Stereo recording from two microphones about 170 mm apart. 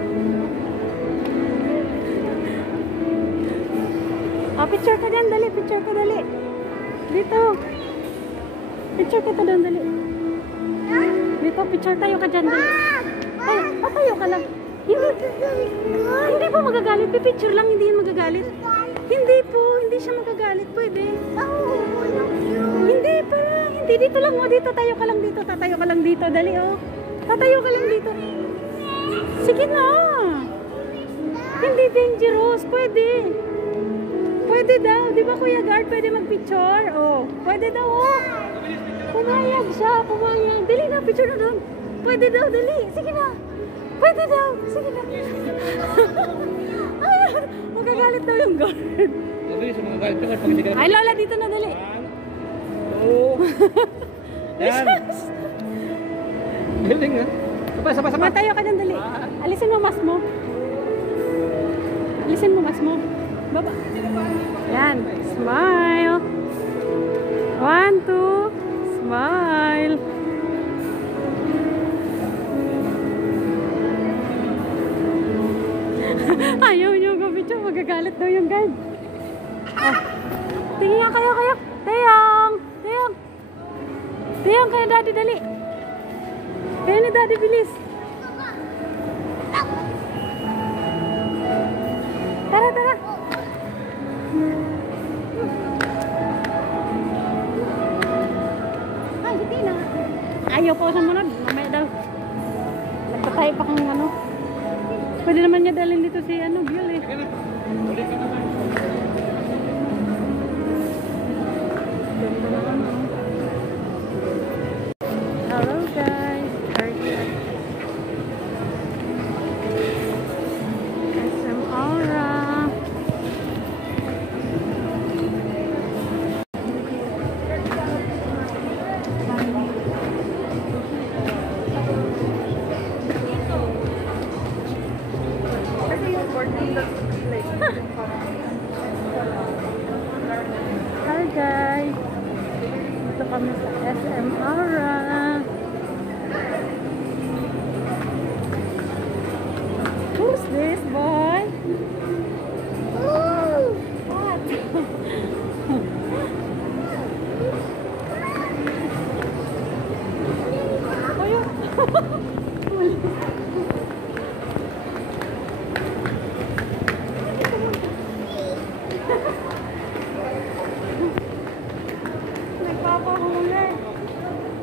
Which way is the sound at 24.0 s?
30° right (ahead or behind).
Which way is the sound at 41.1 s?
85° right.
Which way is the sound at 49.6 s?
50° right (ahead or behind).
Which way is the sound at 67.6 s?
5° right (ahead or behind).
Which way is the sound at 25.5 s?
90° right.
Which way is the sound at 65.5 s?
10° right (ahead or behind).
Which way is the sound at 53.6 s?
45° right (ahead or behind).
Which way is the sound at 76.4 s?
75° right (ahead or behind).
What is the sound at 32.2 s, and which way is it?
Speech, 50° right (ahead or behind).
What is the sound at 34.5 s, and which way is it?
Speech, 65° right (ahead or behind).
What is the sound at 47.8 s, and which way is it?
Speech, 80° right.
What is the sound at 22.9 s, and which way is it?
Music, 80° right.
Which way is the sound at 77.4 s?
20° right (ahead or behind).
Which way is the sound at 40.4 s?
45° right (ahead or behind).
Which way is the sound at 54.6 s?
30° right (ahead or behind).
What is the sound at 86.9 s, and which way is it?
Vehicle, 30° right (ahead or behind).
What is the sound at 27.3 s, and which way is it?
Speech, 40° right (ahead or behind).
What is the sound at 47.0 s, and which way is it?
Music, 80° right.